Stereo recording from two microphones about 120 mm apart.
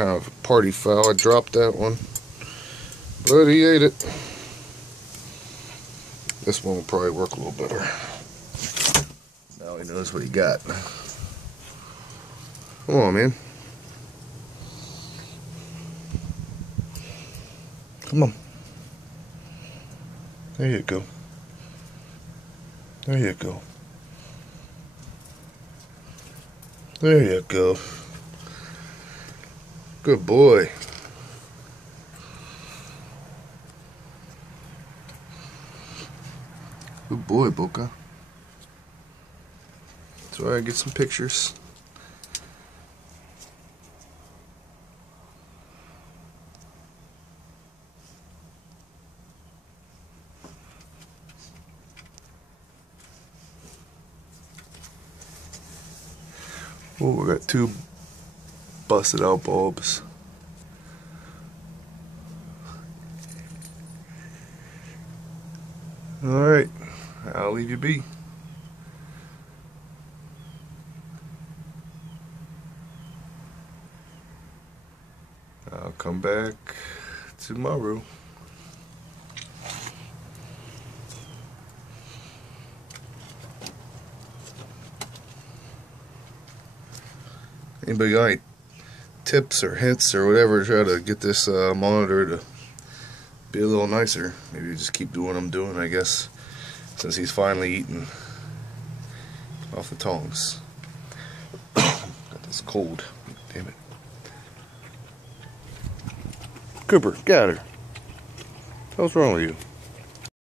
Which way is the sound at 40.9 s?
30° right (ahead or behind).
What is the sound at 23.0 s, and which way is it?
Speech, 15° left (ahead or behind).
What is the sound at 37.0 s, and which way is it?
Speech, 30° right (ahead or behind).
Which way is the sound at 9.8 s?
35° right (ahead or behind).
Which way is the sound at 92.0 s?
15° right (ahead or behind).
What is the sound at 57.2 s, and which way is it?
Speech, 15° right (ahead or behind).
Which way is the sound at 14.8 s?
40° left (ahead or behind).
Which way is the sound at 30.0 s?
15° right (ahead or behind).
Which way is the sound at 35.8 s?
5° left (ahead or behind).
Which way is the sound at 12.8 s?
15° left (ahead or behind).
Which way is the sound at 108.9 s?
20° left (ahead or behind).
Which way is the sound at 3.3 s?
Centre (ahead or behind).